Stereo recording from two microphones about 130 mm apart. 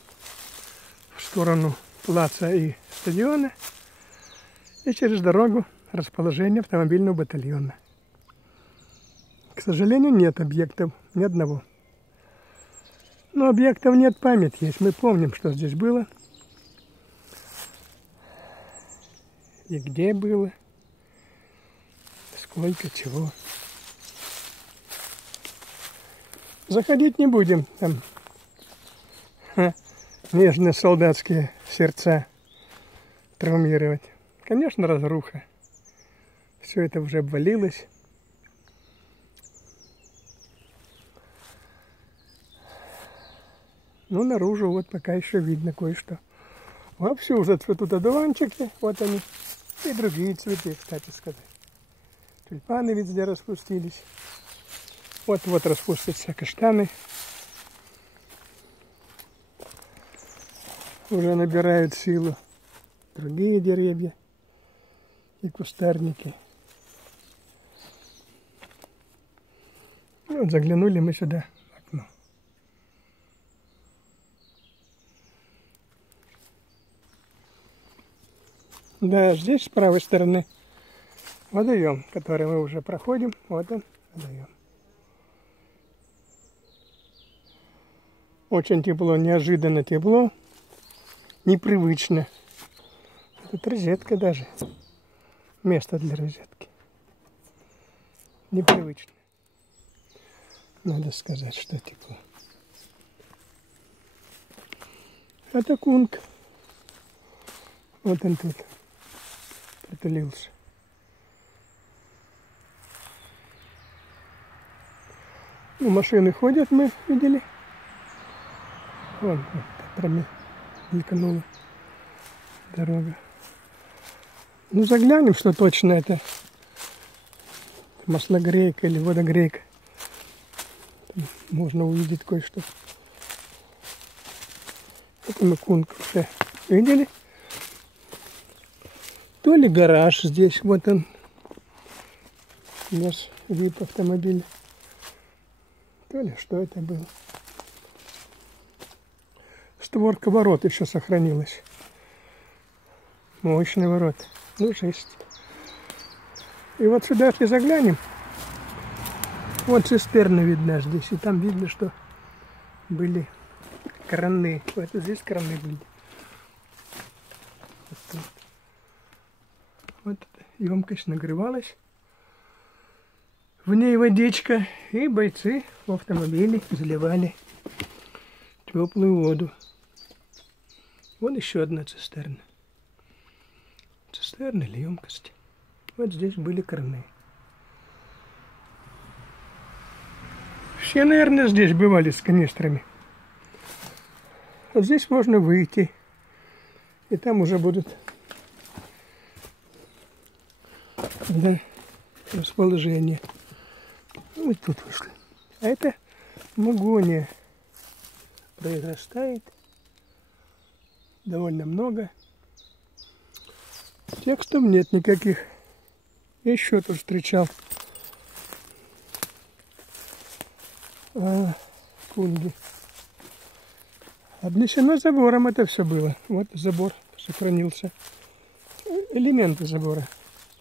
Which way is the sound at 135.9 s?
Centre (ahead or behind).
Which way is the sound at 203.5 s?
35° right (ahead or behind).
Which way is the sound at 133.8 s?
5° right (ahead or behind).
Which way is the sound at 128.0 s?
35° right (ahead or behind).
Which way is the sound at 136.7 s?
Centre (ahead or behind).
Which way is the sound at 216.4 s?
70° right (ahead or behind).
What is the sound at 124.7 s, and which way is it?
Speech, 25° right (ahead or behind).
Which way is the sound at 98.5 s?
10° right (ahead or behind).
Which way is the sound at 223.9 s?
20° right (ahead or behind).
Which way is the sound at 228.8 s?
50° right (ahead or behind).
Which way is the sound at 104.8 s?
10° right (ahead or behind).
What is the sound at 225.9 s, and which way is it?
Speech, 70° right (ahead or behind).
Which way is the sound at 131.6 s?
50° right (ahead or behind).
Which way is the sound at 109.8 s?
25° right (ahead or behind).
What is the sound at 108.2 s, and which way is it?
Speech, 20° right (ahead or behind).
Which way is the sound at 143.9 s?
35° right (ahead or behind).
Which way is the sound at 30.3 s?
25° right (ahead or behind).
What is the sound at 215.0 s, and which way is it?
Speech, 20° right (ahead or behind).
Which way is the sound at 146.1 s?
25° right (ahead or behind).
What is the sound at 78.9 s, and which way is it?
Speech, 55° right (ahead or behind).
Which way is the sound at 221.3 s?
35° right (ahead or behind).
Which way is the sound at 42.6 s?
25° right (ahead or behind).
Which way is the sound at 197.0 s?
20° right (ahead or behind).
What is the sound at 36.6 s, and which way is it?
Speech, 20° right (ahead or behind).